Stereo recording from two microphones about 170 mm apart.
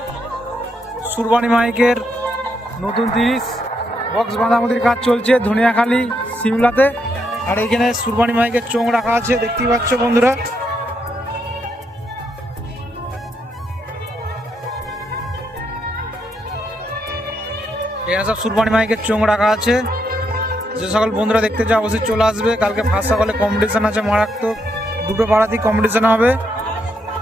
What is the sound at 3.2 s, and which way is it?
A man's voice, centre (ahead or behind).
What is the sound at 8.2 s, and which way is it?
Speech, 10° right (ahead or behind).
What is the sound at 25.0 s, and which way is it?
A man's voice, 15° right (ahead or behind).